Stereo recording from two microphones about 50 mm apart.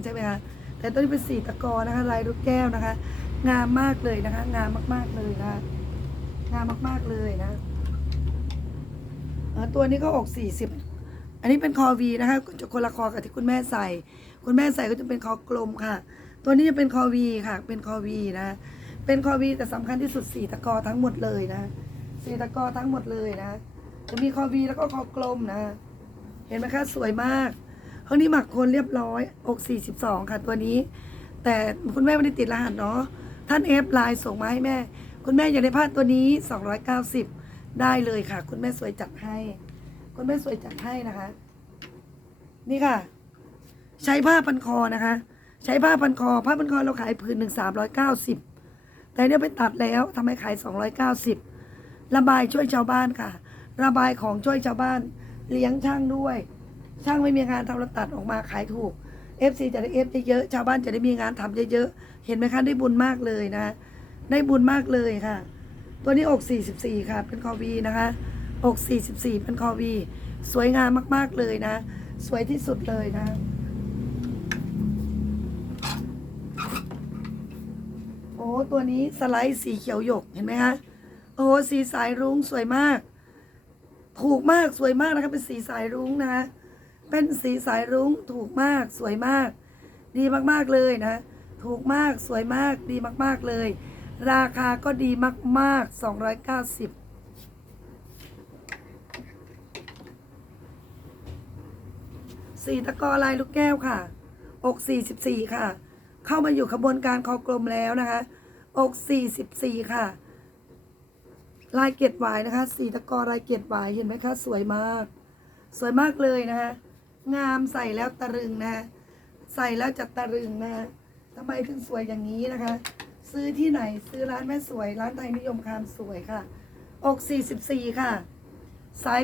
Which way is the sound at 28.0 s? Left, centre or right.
Centre.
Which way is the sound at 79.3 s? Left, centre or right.
Centre.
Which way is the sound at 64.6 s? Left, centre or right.
Left.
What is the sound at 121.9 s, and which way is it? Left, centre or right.
A woman's voice, centre.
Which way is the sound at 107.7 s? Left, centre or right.
Right.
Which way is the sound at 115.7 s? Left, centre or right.
Right.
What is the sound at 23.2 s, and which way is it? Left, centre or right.
Speech, right.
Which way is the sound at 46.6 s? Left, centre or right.
Centre.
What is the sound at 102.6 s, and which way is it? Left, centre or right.
A woman's voice, right.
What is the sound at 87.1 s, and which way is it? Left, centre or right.
A woman's voice, right.